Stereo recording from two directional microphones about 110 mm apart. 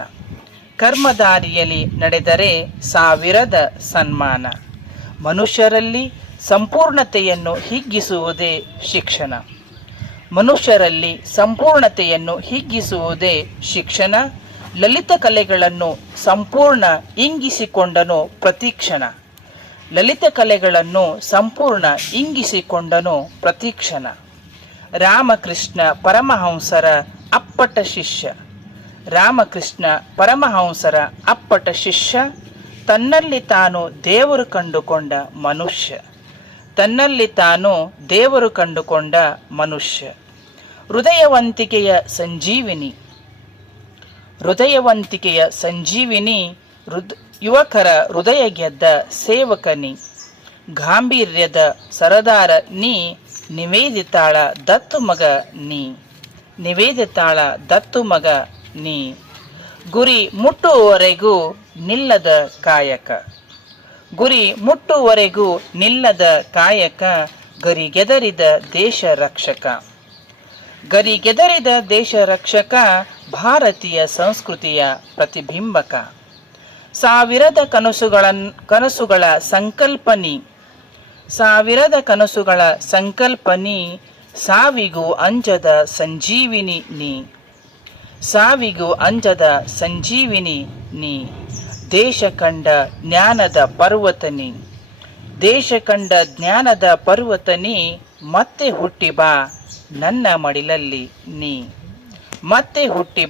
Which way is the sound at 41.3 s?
50° left (ahead or behind).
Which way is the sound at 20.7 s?
50° left (ahead or behind).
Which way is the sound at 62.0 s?
45° left (ahead or behind).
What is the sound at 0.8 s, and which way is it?
A man's voice, 50° left (ahead or behind).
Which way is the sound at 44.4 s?
45° left (ahead or behind).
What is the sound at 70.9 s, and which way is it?
Speech, 45° left (ahead or behind).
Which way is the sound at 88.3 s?
45° left (ahead or behind).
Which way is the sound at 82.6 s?
45° left (ahead or behind).